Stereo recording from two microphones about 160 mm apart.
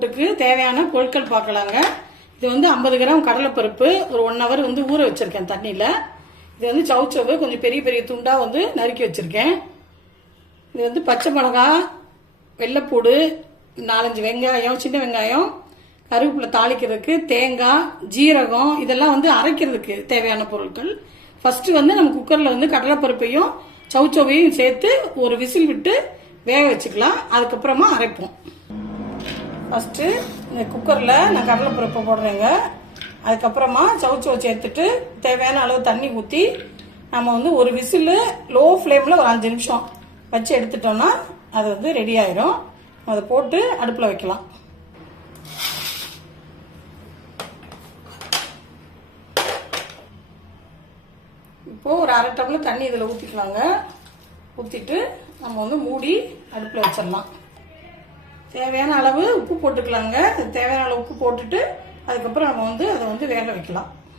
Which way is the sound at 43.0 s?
50° right (ahead or behind).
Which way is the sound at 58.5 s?
60° right (ahead or behind).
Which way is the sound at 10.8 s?
60° right (ahead or behind).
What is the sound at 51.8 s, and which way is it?
A woman's voice, 60° right (ahead or behind).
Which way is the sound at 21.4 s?
75° right (ahead or behind).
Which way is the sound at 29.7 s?
60° right (ahead or behind).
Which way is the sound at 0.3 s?
65° right (ahead or behind).